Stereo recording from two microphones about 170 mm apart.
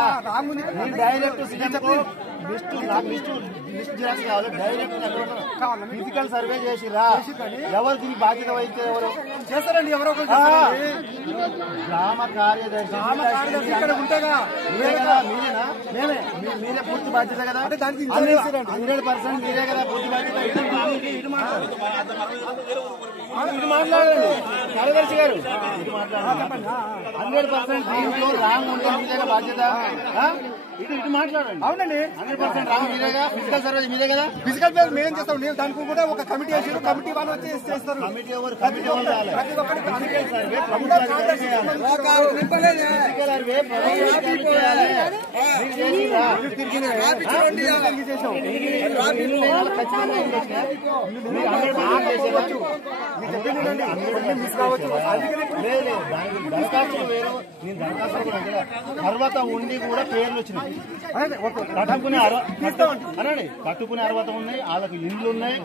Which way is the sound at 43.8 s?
70° right (ahead or behind).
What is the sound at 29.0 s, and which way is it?
A man's voice, 25° right (ahead or behind).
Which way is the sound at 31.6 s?
10° left (ahead or behind).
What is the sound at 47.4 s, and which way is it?
Speech, 75° right (ahead or behind).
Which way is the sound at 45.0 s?
85° right.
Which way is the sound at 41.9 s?
70° right (ahead or behind).